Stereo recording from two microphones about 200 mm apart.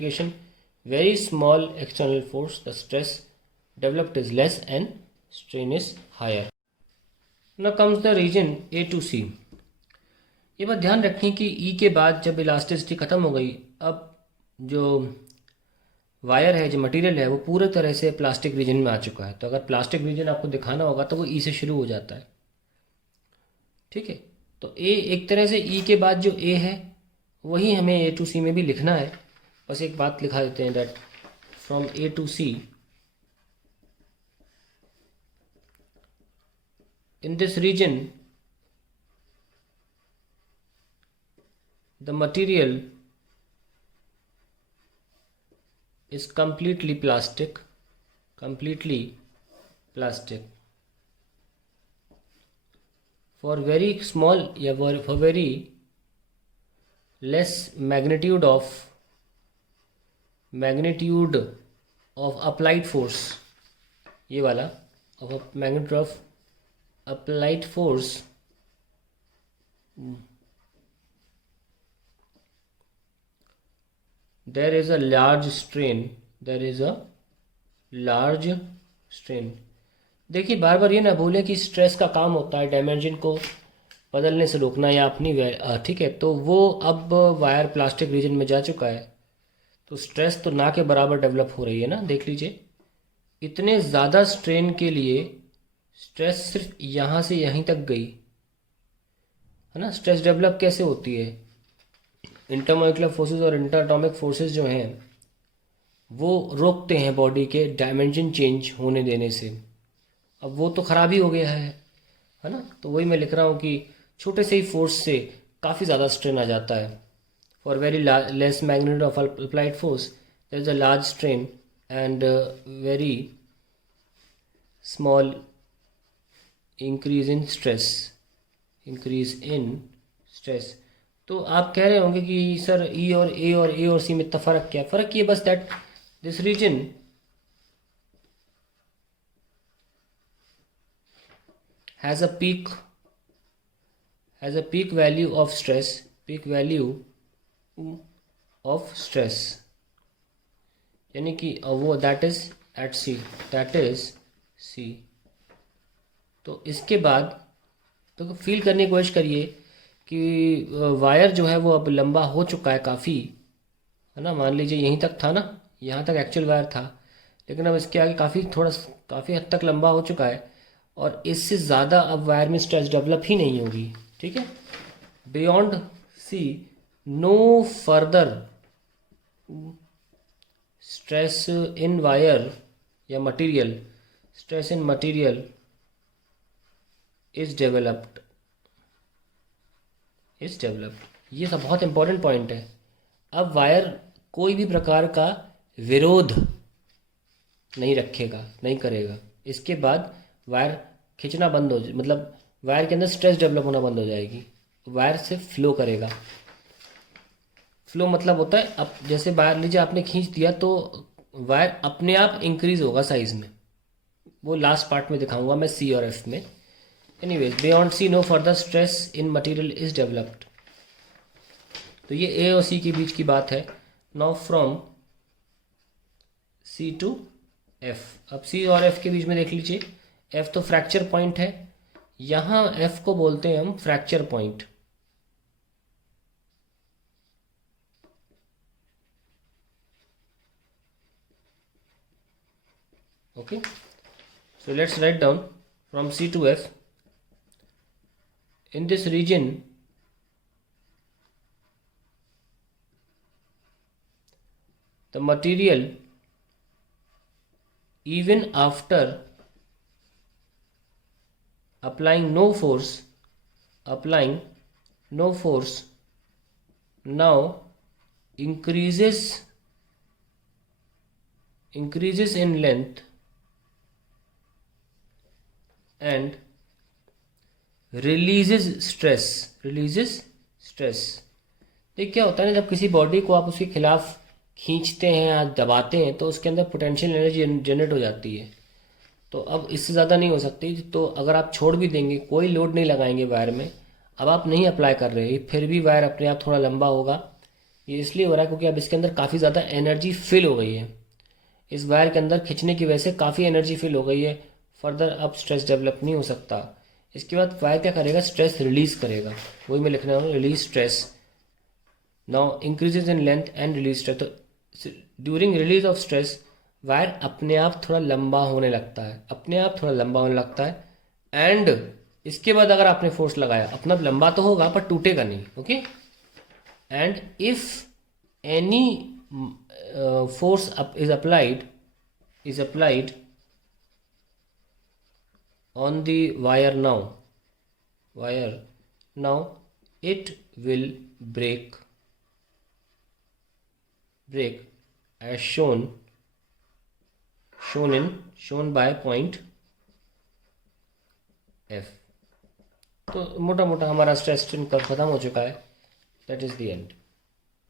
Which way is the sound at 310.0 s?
45° right (ahead or behind).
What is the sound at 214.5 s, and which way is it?
Speech, 50° right (ahead or behind).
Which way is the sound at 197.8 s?
45° right (ahead or behind).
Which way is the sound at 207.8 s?
50° right (ahead or behind).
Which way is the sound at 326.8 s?
45° right (ahead or behind).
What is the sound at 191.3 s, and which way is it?
A man's voice, 45° right (ahead or behind).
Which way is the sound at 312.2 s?
45° right (ahead or behind).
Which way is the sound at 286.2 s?
45° right (ahead or behind).